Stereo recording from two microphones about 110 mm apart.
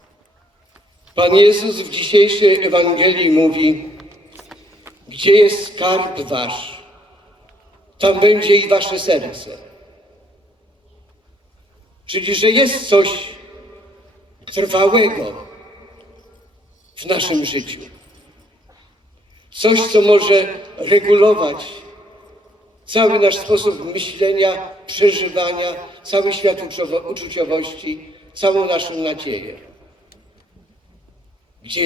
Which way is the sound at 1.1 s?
50° right (ahead or behind).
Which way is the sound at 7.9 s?
50° right (ahead or behind).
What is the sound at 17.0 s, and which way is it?
A man's voice, 50° right (ahead or behind).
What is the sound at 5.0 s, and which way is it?
A man's voice, 50° right (ahead or behind).